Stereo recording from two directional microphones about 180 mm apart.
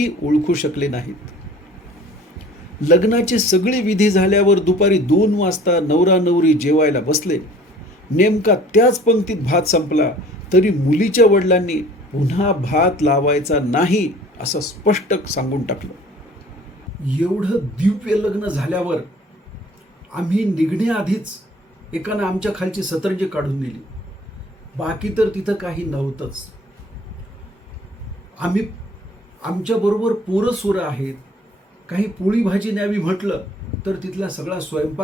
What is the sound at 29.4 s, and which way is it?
Speech, 5° right (ahead or behind).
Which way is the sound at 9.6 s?
65° left (ahead or behind).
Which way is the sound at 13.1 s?
40° left (ahead or behind).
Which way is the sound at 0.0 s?
45° left (ahead or behind).